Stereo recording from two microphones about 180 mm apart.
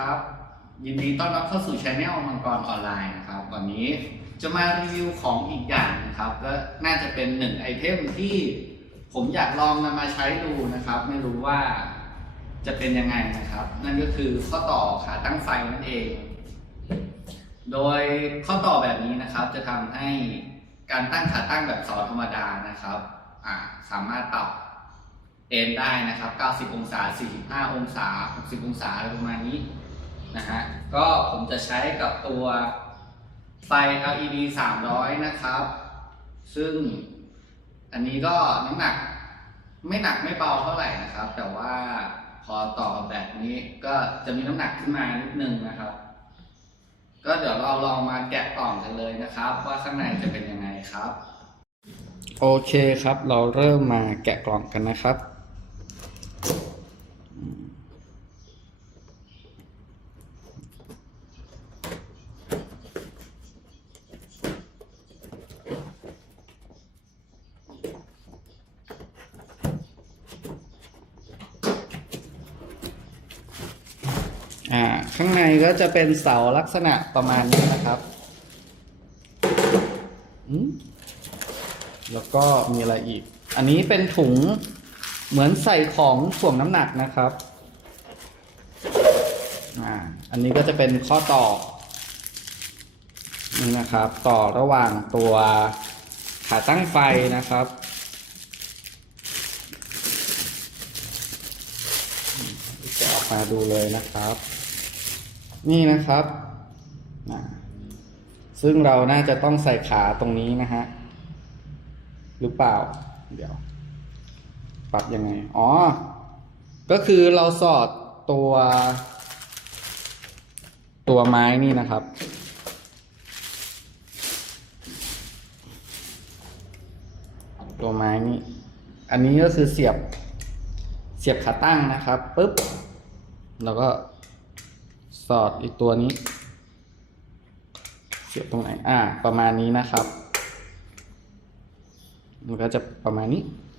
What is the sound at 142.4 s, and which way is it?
Speech, 35° right (ahead or behind).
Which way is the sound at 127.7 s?
35° right (ahead or behind).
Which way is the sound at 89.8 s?
40° right (ahead or behind).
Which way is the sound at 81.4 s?
30° right (ahead or behind).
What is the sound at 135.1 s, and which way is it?
Speech, 35° right (ahead or behind).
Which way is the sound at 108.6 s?
45° right (ahead or behind).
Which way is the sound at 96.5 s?
40° right (ahead or behind).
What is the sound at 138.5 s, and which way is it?
Speech, 40° right (ahead or behind).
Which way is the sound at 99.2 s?
10° right (ahead or behind).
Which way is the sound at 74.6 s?
40° right (ahead or behind).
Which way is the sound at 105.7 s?
45° right (ahead or behind).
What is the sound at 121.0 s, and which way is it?
Speech, 25° right (ahead or behind).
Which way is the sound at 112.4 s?
45° right (ahead or behind).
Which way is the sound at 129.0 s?
40° right (ahead or behind).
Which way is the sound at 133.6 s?
35° right (ahead or behind).